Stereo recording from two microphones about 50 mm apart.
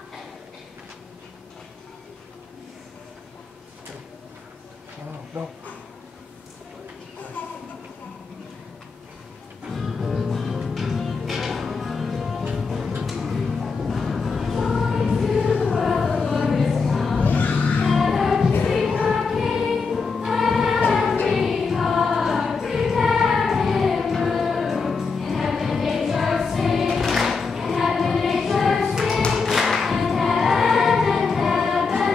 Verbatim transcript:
Đâu?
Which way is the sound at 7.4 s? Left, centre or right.
Left.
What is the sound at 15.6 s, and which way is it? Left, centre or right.
Choir, centre.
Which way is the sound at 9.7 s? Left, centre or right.
Centre.